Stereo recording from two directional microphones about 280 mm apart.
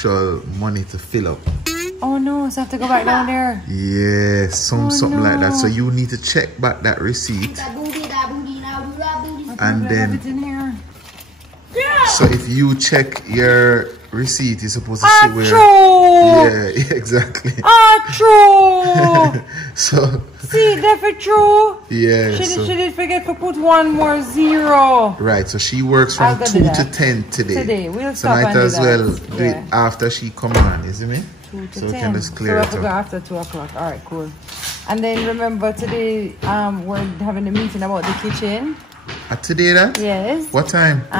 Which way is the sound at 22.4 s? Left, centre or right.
Centre.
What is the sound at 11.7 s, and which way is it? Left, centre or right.
Slam, centre.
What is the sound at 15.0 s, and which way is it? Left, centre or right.
Speech, centre.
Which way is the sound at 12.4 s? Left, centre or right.
Centre.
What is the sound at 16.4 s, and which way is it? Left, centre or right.
A woman's voice, centre.